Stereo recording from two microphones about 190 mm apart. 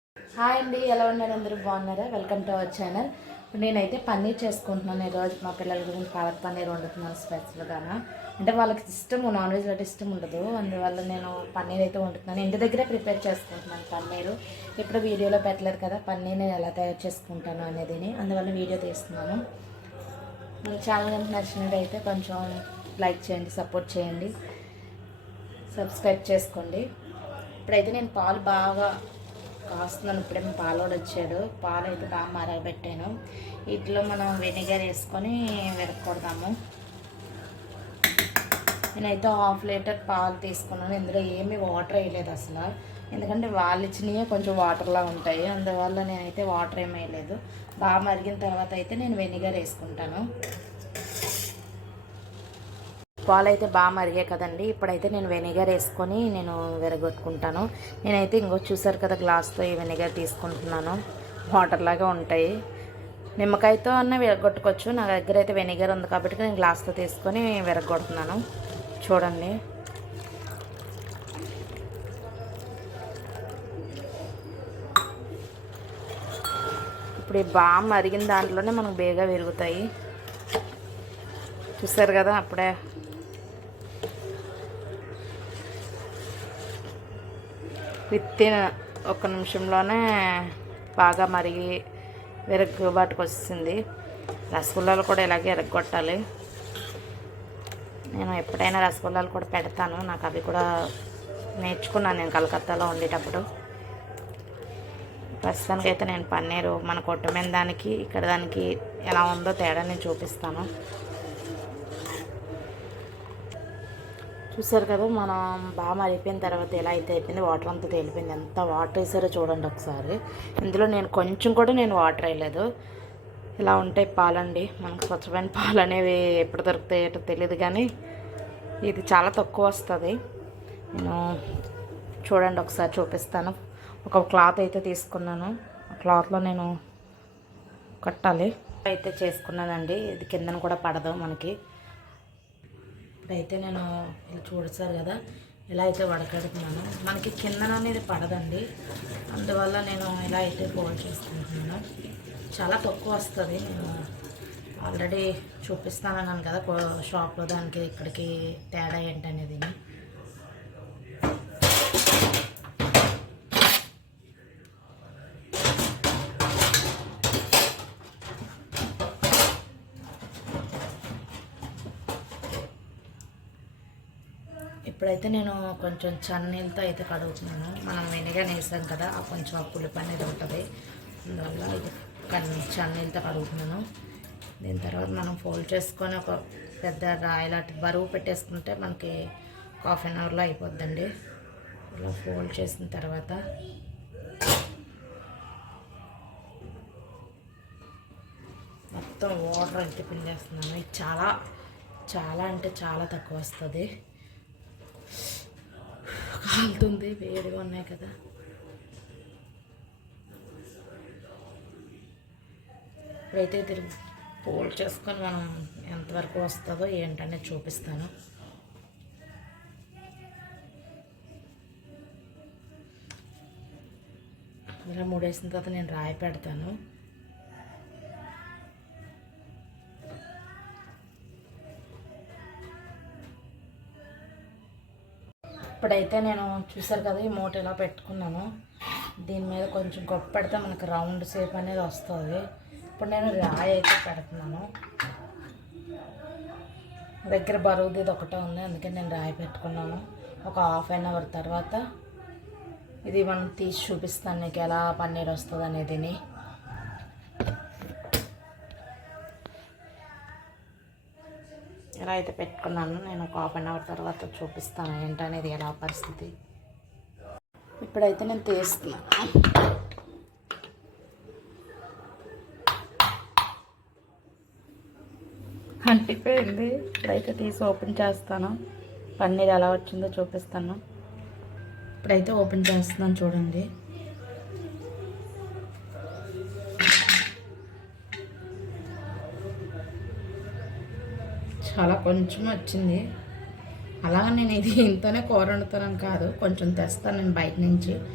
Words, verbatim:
Hi అండి, ఎలా ఉన్నారు? అందరూ బాగున్నారా? Welcome to our channel. నేనైతే పన్నీర్ చేసుకుంటున్నాను ఈరోజు. మా పిల్లల గురించి పాలక్ పన్నీర్ వండుతున్నాను స్పెషల్గానా. అంటే వాళ్ళకి ఇష్టము, నాన్ వెజ్ అంటే ఇష్టం ఉండదు, అందువల్ల నేను పన్నీర్ అయితే వండుతున్నాను. ఇంటి దగ్గరే ప్రిపేర్ చేసుకుంటున్నాను పన్నీరు. ఇప్పుడు వీడియోలో పెట్టలేదు కదా పన్నీర్ నేను ఎలా తయారు చేసుకుంటాను అనేది, అందువల్ల వీడియో తీస్తున్నాను. మన ఛానల్ కనుక నచ్చినట్టయితే కొంచెం లైక్ చేయండి, సపోర్ట్ చేయండి, సబ్స్క్రైబ్ చేసుకోండి. ఇప్పుడైతే నేను పాలు బాగా కాస్తున్నాను. ఇప్పుడే పాలోడు వచ్చాడు. పాలు అయితే బాగా మరగబెట్టాను. వీటిలో మనం వెనిగర్ వేసుకొని విరగొడదాము. నేనైతే హాఫ్ లీటర్ పాలు తీసుకున్నాను. ఇందులో ఏమీ వాటర్ వేయలేదు అసలు, ఎందుకంటే వాళ్ళు ఇచ్చినవి కొంచెం వాటర్లా ఉంటాయి, అందువల్ల నేనైతే వాటర్ ఏమి వేయలేదు. బాగా మరిగిన తర్వాత అయితే నేను వెనిగర్ వేసుకుంటాను. పాలు అయితే బాగా మరిగాయి కదండి. ఇప్పుడైతే నేను వెనిగర్ వేసుకొని నేను విరగొట్టుకుంటాను. నేనైతే ఇంకో చూసారు కదా గ్లాస్తో ఈ వెనిగర్ తీసుకుంటున్నాను. వాటర్ లాగా ఉంటాయి, నిమ్మకాయతో అన్న విరగొట్టుకోవచ్చు. నా దగ్గర అయితే వెనిగర్ ఉంది కాబట్టి నేను గ్లాస్తో తీసుకొని విరగొడుతున్నాను. చూడండి, ఇప్పుడు బాగా మరిగిన దాంట్లోనే మనకు బేగా విరుగుతాయి. చూసారు కదా అప్పుడే. విత్తిన ఒక నిమిషంలోనే బాగా మరిగి విరగబాటుకు వస్తుంది. రసగుల్లాలు కూడా ఇలాగే విరగొట్టాలి. నేను ఎప్పుడైనా రసగుల్లాలు కూడా పెడతాను, నాకు అవి కూడా నేర్చుకున్నాను నేను కలకత్తాలో ఉండేటప్పుడు. ప్రస్తుతానికైతే నేను పన్నీరు మన కొట్టమైన దానికి ఇక్కడ దానికి ఎలా ఉందో తేడా నేను చూపిస్తాను. చూసారు కదా, మనం బాగా మరిగిపోయిన తర్వాత ఎలా అయితే అయిపోయింది, వాటర్ అంతా తేలిపోయింది. ఎంత వాటర్ వేసారో చూడండి ఒకసారి. ఇందులో నేను కొంచెం కూడా నేను వాటర్ వేయలేదు. ఇలా ఉంటాయి పాలండి. మనకు స్వచ్ఛమైన పాలు అనేవి ఎప్పుడు దొరుకుతాయో తెలియదు, కానీ ఇది చాలా తక్కువ వస్తుంది. నేను చూడండి ఒకసారి చూపిస్తాను. ఒక క్లాత్ అయితే తీసుకున్నాను, ఆ క్లాత్లో నేను కట్టాలి అయితే చేసుకున్నానండి. ఇది కిందన కూడా పడదు మనకి. ఇప్పుడైతే నేను ఇలా చూడసారు కదా ఇలా అయితే వడకడుతున్నాను. మనకి కిందన అనేది పడదండి, అందువల్ల నేను ఇలా అయితే ఫోల్డ్ చేసుకుంటున్నాను. చాలా తక్కువ వస్తుంది. నేను ఆల్రెడీ చూపిస్తానన్నాను కదా షాప్లో, దానికి ఇక్కడికి తేడా ఏంటనేది. ఇప్పుడైతే నేను కొంచెం చన్నీళ్ళతో అయితే కడుగుతున్నాను. మనం వెనిగర్ వేసాం కదా, ఆ కొంచెం ఆ పులుపు అనేది ఉంటుంది, అందువల్ల ఇది చన్నీళ్ళతో కడుగుతున్నాను. దీని తర్వాత మనం ఫోల్డ్ చేసుకొని ఒక పెద్ద రాయి లాంటి బరువు పెట్టేసుకుంటే మనకి హాఫ్ అన్ అవర్లో అయిపోద్దండి. ఇలా ఫోల్డ్ చేసిన తర్వాత మొత్తం వాటర్ అయితే పిండేస్తున్నాను. ఇది చాలా చాలా అంటే చాలా తక్కువ వస్తుంది. కాలుతుంది, వేడిగా ఉన్నాయి కదా. ఇప్పుడైతే తిరిగి ఫోల్డ్ చేసుకొని మనం ఎంతవరకు వస్తుందో ఏంటనేది చూపిస్తాను. ఇలా మూడేసిన తర్వాత నేను రాయి పెడతాను. ఇప్పుడైతే నేను చూసారు కదా ఈ మూట ఇలా పెట్టుకున్నాను. దీని మీద కొంచెం గొప్ప పెడితే మనకు రౌండ్ షేప్ అనేది వస్తుంది. ఇప్పుడు నేను రాయి అయితే పెడుతున్నాను. దగ్గర బరువుది ఒకటే ఉంది, అందుకని నేను రాయి పెట్టుకున్నాను. ఒక హాఫ్ అన్ అవర్ తర్వాత ఇది మనం తీసి చూపిస్తాను నీకు ఎలా పన్నీర్ వస్తుంది అనేది. ఎలా అయితే పెట్టుకున్నాను, నేను ఒక హాఫ్ అన్ అవర్ తర్వాత చూపిస్తాను ఏంటనేది ఎలా పరిస్థితి. ఇప్పుడైతే నేను తీస్తున్నాను. అంటిపోయింది. ఇప్పుడైతే తీసి ఓపెన్ చేస్తాను, పన్నీర్ ఎలా వచ్చిందో చూపిస్తాను. ఇప్పుడైతే ఓపెన్ చేస్తున్నాను చూడండి. చాలా కొంచెం వచ్చింది. అలాగే నేను ఇది ఇంతనే కూర వండుతానని కాదు, కొంచెం తెస్తాను నేను బయట నుంచి.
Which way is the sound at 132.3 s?
Centre (ahead or behind).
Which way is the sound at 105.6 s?
Centre (ahead or behind).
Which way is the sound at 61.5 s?
5° right (ahead or behind).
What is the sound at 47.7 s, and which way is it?
A woman's voice, 40° left (ahead or behind).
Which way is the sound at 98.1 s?
Centre (ahead or behind).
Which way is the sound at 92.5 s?
5° left (ahead or behind).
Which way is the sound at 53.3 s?
10° right (ahead or behind).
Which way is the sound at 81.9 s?
Centre (ahead or behind).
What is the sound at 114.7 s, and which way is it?
A woman's voice, 10° right (ahead or behind).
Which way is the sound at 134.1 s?
Centre (ahead or behind).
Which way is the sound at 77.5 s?
5° right (ahead or behind).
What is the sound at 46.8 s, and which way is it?
A woman's voice, 30° left (ahead or behind).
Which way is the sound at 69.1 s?
5° right (ahead or behind).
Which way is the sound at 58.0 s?
5° right (ahead or behind).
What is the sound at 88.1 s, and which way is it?
Speech, centre (ahead or behind).